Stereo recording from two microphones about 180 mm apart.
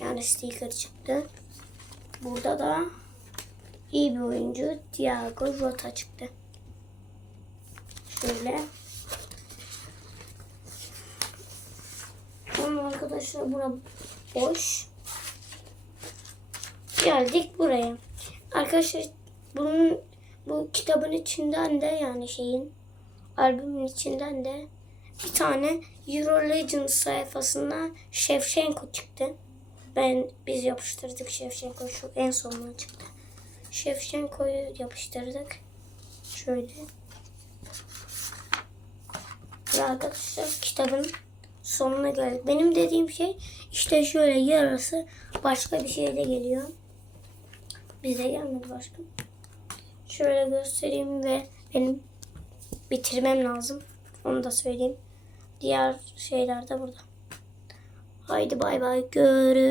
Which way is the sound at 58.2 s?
5° left (ahead or behind).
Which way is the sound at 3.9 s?
Centre (ahead or behind).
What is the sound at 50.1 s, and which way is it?
Child singing, 5° right (ahead or behind).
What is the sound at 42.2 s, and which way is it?
Child singing, centre (ahead or behind).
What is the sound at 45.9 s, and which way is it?
Speech, 10° right (ahead or behind).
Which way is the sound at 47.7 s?
10° right (ahead or behind).